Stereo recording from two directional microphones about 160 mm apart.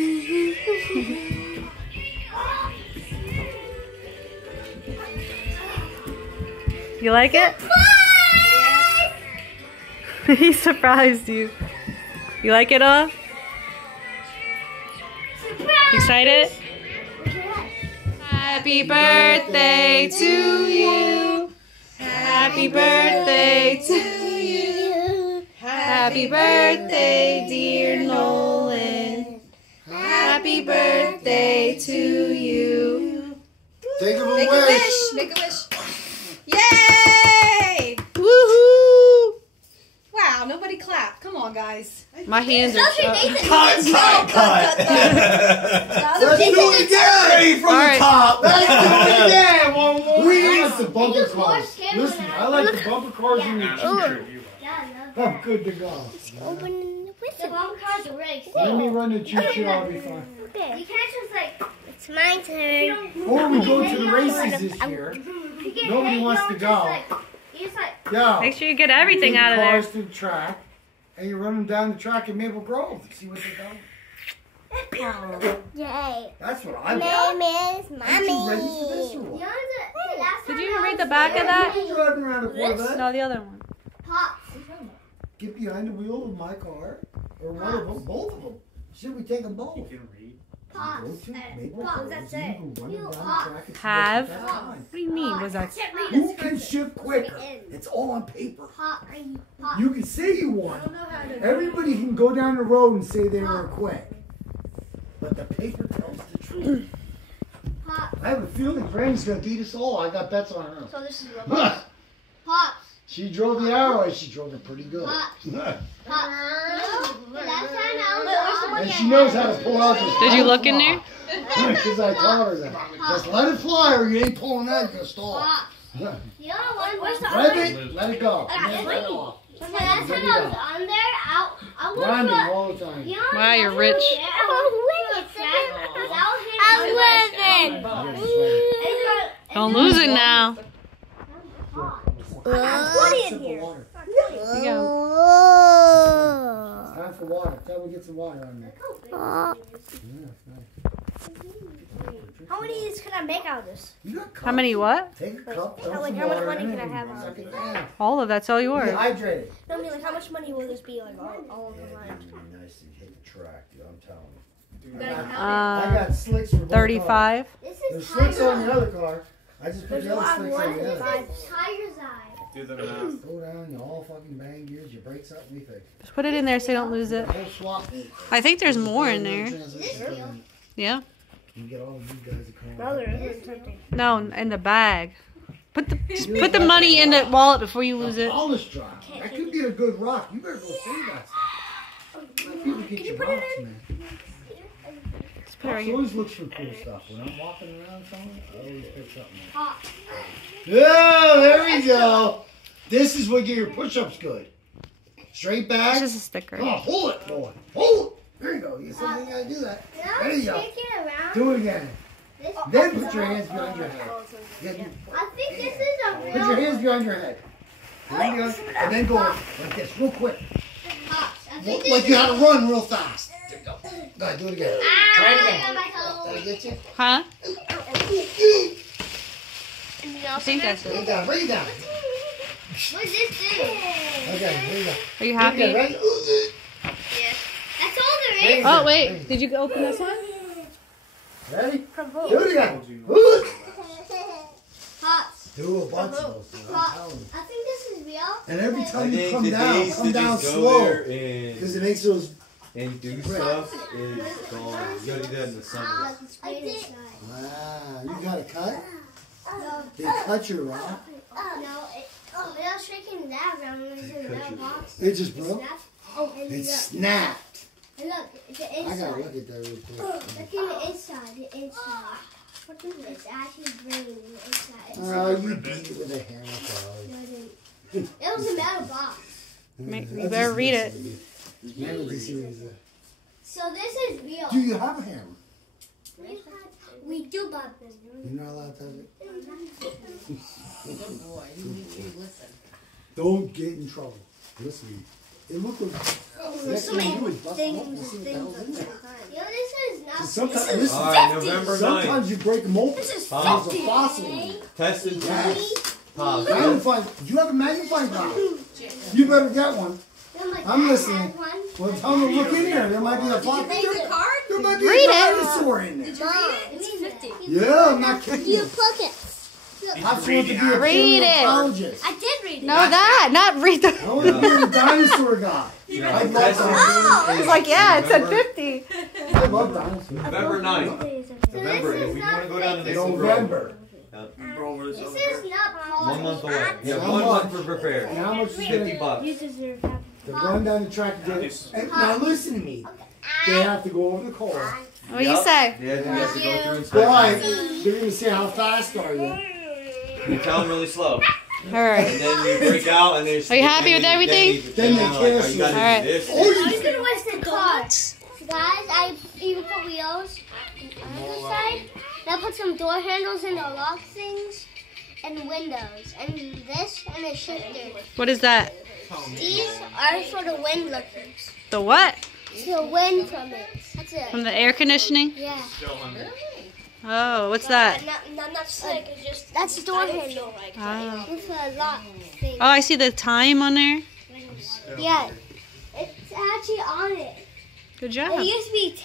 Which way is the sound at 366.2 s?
5° right (ahead or behind).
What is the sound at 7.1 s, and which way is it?
Speech, 15° right (ahead or behind).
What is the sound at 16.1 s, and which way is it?
Speech, 5° left (ahead or behind).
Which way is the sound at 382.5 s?
Centre (ahead or behind).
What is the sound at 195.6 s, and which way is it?
Speech, 10° right (ahead or behind).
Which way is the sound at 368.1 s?
Centre (ahead or behind).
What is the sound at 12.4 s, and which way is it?
Speech, 35° right (ahead or behind).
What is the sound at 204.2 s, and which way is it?
Speech, 70° right (ahead or behind).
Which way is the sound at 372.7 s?
25° right (ahead or behind).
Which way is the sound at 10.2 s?
20° right (ahead or behind).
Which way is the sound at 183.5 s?
5° right (ahead or behind).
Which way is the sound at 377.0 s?
5° right (ahead or behind).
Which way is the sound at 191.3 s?
25° right (ahead or behind).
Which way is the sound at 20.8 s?
35° left (ahead or behind).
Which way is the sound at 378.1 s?
45° right (ahead or behind).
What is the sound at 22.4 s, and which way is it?
Female singing, 15° left (ahead or behind).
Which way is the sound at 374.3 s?
Centre (ahead or behind).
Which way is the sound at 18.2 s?
10° left (ahead or behind).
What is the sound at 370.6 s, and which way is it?
A woman's voice, 5° right (ahead or behind).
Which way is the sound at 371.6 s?
5° left (ahead or behind).